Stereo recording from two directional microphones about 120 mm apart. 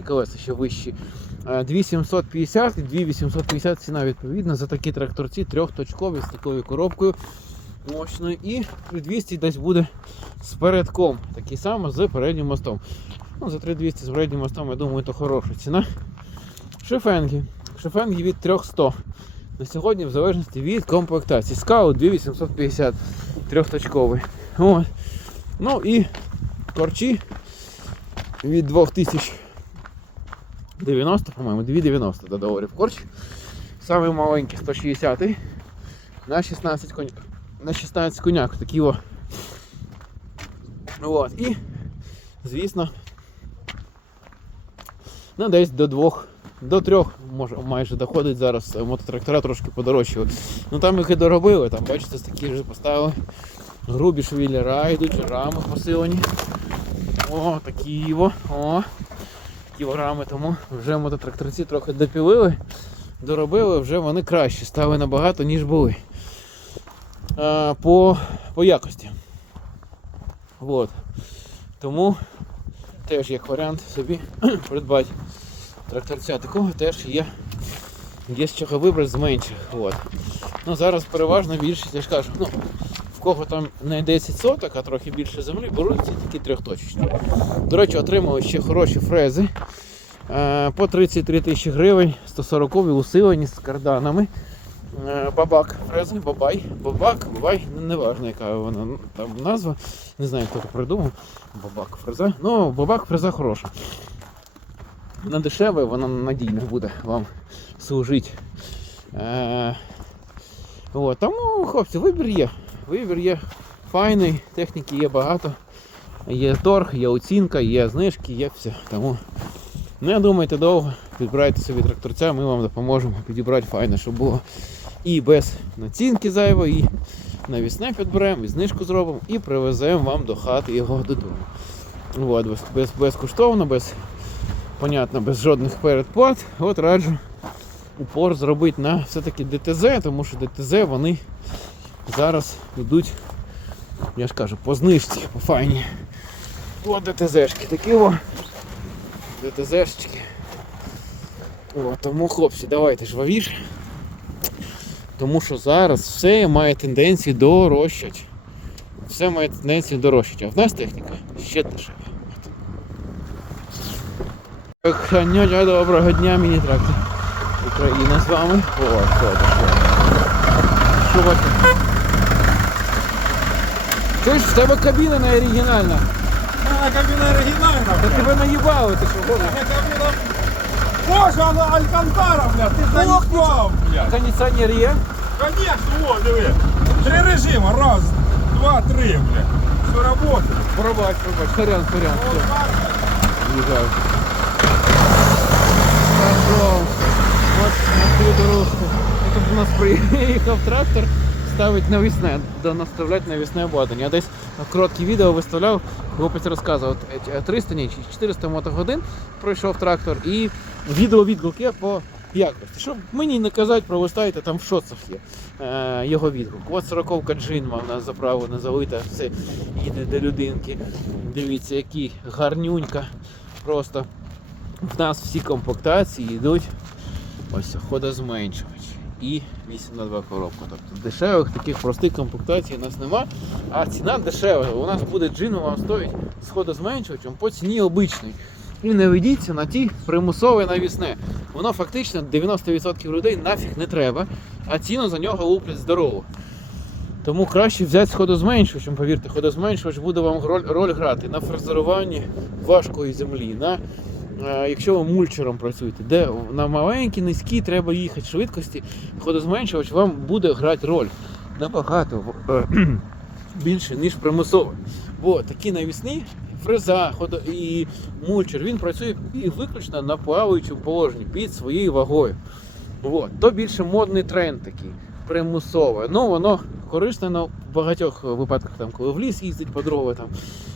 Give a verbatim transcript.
колеса ще вищі. дві сімсот п'ятдесят і дві вісімсот п'ятдесят ціна відповідно за такі тракторці трьохточкові з такою коробкою мощною. І двісті десь буде з передком, такий самий з переднім мостом. Ну, за три двісті з переднім мостом, я думаю, це хороша ціна. Шифенги. Шифенги від триста на сьогодні, в залежності від комплектації. Скаут дві вісімсот п'ятдесят, трьохточковий. От. Ну і корчі від дві тисячі дев'яносто, по-моєму, дві дев'яносто до доларів корч. Самий маленький сто шістдесят на шістнадцять коняк. На шістнадцять коняк, такі о. От. І, звісно, ну, десь до двох, до трьох може, майже доходить зараз. Мототрактора трошки подорожчали. Ну там їх і доробили, там, бачите, такі вже поставили. Грубі швіллера йдуть, рами посилені. О, такі його, о, такі рами, тому вже мототракторці трохи допілили, доробили, вже вони краще, стали набагато, ніж були. А, по, по якості. От. Тому теж як варіант собі придбати тракторця такого, теж є, є з чого вибрати з менших. От. Ну, зараз переважно більшість, я ж кажу, ну, в кого там не десять соток, а трохи більше землі, беруть ці такі трьохточечні. До речі, отримали ще хороші фрези е, по тридцять три тисячі гривень, сто сорокові усилені з карданами. Е, бабак фрези, бабай, бабак, бабай, не важливо, яка вона там назва, не знаю, хто це придумав, бабак фреза, ну бабак фреза хороша. Вона дешева, вона надійно буде вам служити. Е, от, тому, хлопці, вибір є. Вибір є файний, техніки є багато, є торг, є оцінка, є знижки, є все. Тому не думайте довго, підбирайте собі тракторця, ми вам допоможемо підібрати файне, щоб було і без націнки зайвої, і навісне підберемо, і знижку зробимо, і привеземо вам до хати його додому. От, без, без, безкоштовно, без, понятно, без жодних передплат. От раджу упор зробити на все-таки ДТЗ, тому що ДТЗ вони зараз йдуть, я ж кажу, по знижці, по файні. От ДТЗшки такі о. ДТЗшечки. О, тому, хлопці, давайте жвавіше. Тому що зараз все має тенденцію дорожчати. Все має тенденцію дорожчати. А в нас техніка ще дешева. Доброго дня, міні-трактор. Україна з вами. О, що це, що? Що бачите? Чуєш, в тебе кабіна не оригінальна. А, кабіна оригінальна, блядь. Та тебе наїбали, ти що, ходиш? Кабіна... Боже, вона Алькантара, блядь, ти заїбав, блядь. Кондиціонер є? Конечно, о, диви. Три режими, раз, два, три, блядь. Все работает. Пробач, пробач, сорян, сорян. Уезжаю. Пошел. Вот на ту дорожку. Это у нас приїхав трактор. Ставить навісне, наставляти навісне обладнання. Я десь коротке відео виставляв, хлопець розказував, триста, ні, чотириста мотогодин пройшов трактор і відео відгуки по якості. Щоб мені не казати, пролистайте, там в шоцах є е, його відгук. От сороковка джинма в нас заправлена, залита, все їде до людинки. Дивіться, який гарнюнька. Просто в нас всі комплектації йдуть ось ходозменшувач. І вісім на два коробка. Тобто дешевих таких простих комплектацій у нас нема, а ціна дешева. У нас буде джин, вам стоїть з ходозменшувачем по ціні обичний. І не ведіться на ті примусове навісне. Воно фактично дев'яносто відсотків людей нафіг не треба, а ціну за нього луплять здорову. Тому краще взяти з ходозменшувачем, повірте, ходозменшувач буде вам роль, роль грати на фрезеруванні важкої землі, на якщо ви мульчером працюєте, де на маленькі, низькі треба їхати швидкості, ходозменшувач вам буде грати роль набагато більше, ніж примусово. Бо такі навісні, фреза і мульчер, він працює і виключно на плаваючому положенні, під своєю вагою. От. То більше модний тренд такий, примусове. Ну, воно корисне на багатьох випадках, там, коли в ліс їздить по дрова, там,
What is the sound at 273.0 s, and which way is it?
Speech, 25° left (ahead or behind).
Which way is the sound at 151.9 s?
35° left (ahead or behind).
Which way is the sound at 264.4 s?
50° left (ahead or behind).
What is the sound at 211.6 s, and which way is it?
Speech, 50° left (ahead or behind).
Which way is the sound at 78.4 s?
20° left (ahead or behind).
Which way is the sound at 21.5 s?
50° left (ahead or behind).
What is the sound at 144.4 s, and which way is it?
Speech, 20° left (ahead or behind).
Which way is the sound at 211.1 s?
30° left (ahead or behind).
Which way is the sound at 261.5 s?
5° right (ahead or behind).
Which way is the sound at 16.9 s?
20° left (ahead or behind).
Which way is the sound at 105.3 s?
20° left (ahead or behind).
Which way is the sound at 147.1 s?
10° left (ahead or behind).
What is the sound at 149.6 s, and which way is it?
Speech, 25° left (ahead or behind).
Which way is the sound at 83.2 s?
15° left (ahead or behind).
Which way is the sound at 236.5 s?
30° right (ahead or behind).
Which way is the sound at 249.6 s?
Centre (ahead or behind).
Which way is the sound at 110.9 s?
25° left (ahead or behind).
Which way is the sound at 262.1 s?
10° left (ahead or behind).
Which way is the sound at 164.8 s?
Centre (ahead or behind).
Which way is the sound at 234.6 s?
40° right (ahead or behind).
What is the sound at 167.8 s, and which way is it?
Speech, 25° left (ahead or behind).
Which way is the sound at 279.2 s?
55° left (ahead or behind).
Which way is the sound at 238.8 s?
10° right (ahead or behind).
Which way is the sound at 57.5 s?
15° left (ahead or behind).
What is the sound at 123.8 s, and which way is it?
Speech, 35° left (ahead or behind).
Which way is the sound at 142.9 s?
20° left (ahead or behind).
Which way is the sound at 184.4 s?
20° left (ahead or behind).